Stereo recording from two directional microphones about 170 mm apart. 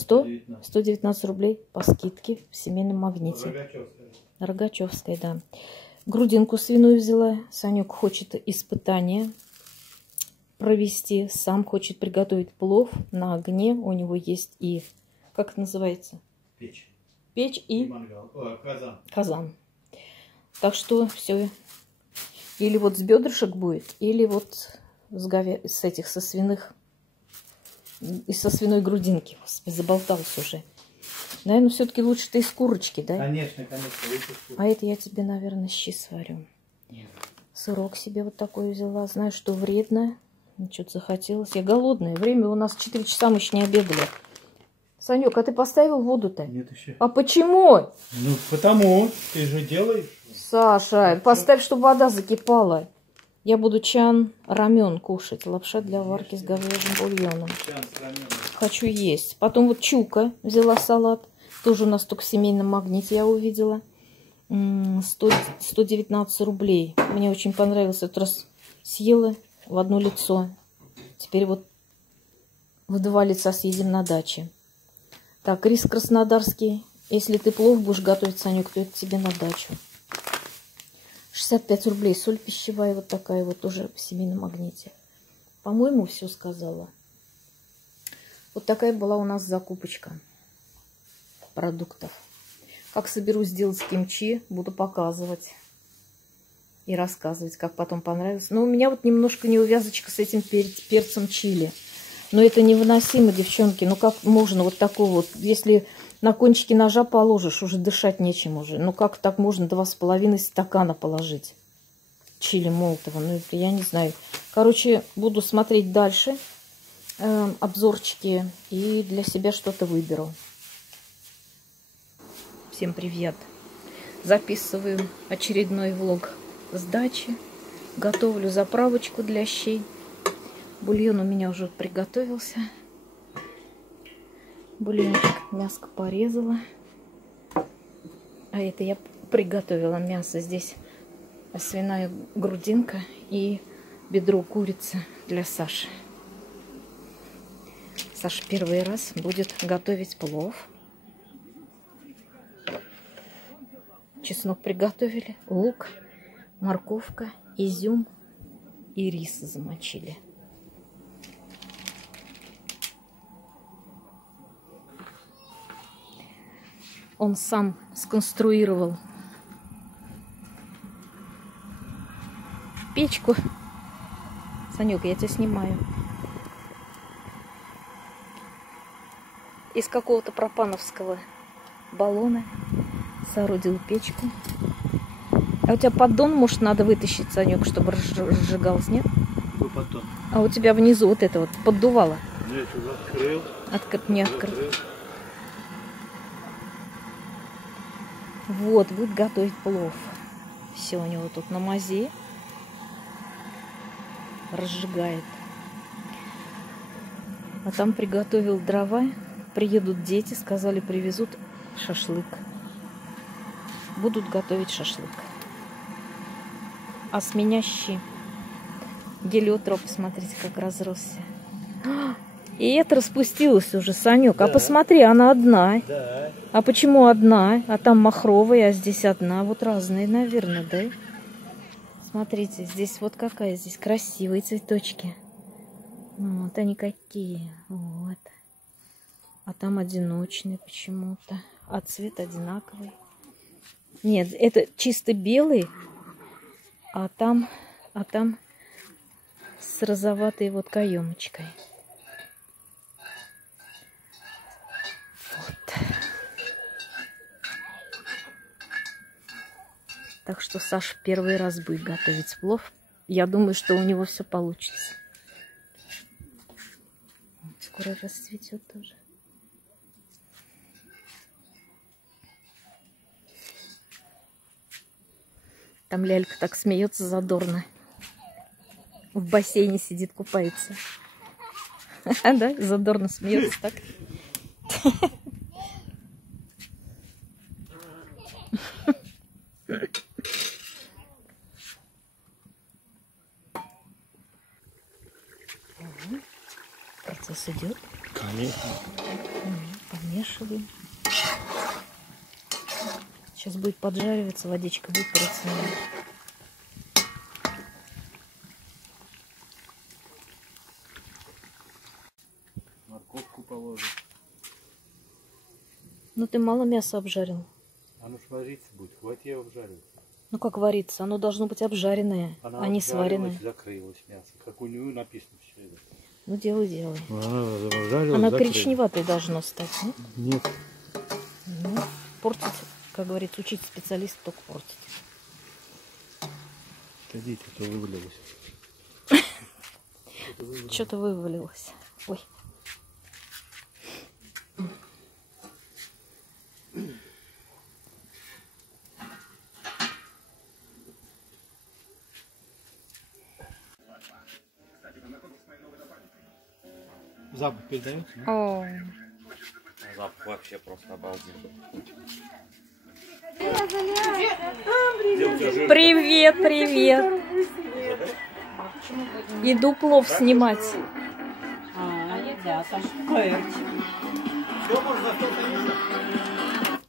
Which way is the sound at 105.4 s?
20° left (ahead or behind).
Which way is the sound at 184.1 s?
Centre (ahead or behind).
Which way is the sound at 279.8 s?
20° right (ahead or behind).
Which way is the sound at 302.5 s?
Centre (ahead or behind).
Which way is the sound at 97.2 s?
10° left (ahead or behind).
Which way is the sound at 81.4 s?
20° left (ahead or behind).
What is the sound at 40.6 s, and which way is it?
Speech, 40° left (ahead or behind).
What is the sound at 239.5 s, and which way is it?
A woman's voice, centre (ahead or behind).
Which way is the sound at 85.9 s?
40° left (ahead or behind).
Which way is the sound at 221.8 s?
5° right (ahead or behind).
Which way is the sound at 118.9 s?
20° left (ahead or behind).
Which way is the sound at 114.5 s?
25° left (ahead or behind).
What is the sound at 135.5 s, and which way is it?
A woman's voice, 20° right (ahead or behind).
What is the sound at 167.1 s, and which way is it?
Speech, centre (ahead or behind).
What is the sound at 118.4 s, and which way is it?
Speech, centre (ahead or behind).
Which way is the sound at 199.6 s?
Centre (ahead or behind).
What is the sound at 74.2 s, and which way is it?
Speech, 35° left (ahead or behind).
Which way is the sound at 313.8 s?
5° right (ahead or behind).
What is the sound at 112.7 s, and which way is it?
Speech, centre (ahead or behind).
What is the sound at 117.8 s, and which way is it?
Speech, 20° left (ahead or behind).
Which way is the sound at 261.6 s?
10° right (ahead or behind).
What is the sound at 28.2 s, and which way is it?
Speech, 25° left (ahead or behind).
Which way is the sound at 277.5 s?
Centre (ahead or behind).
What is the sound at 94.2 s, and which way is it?
Speech, 15° left (ahead or behind).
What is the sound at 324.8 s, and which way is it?
Speech, 40° right (ahead or behind).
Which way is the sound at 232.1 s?
5° right (ahead or behind).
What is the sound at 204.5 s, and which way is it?
Speech, 5° left (ahead or behind).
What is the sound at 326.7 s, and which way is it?
Speech, centre (ahead or behind).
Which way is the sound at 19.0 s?
40° left (ahead or behind).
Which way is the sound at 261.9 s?
30° right (ahead or behind).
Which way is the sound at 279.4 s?
Centre (ahead or behind).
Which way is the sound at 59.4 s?
40° left (ahead or behind).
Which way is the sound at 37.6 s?
25° left (ahead or behind).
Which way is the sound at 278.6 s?
15° right (ahead or behind).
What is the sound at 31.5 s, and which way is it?
Speech, 35° left (ahead or behind).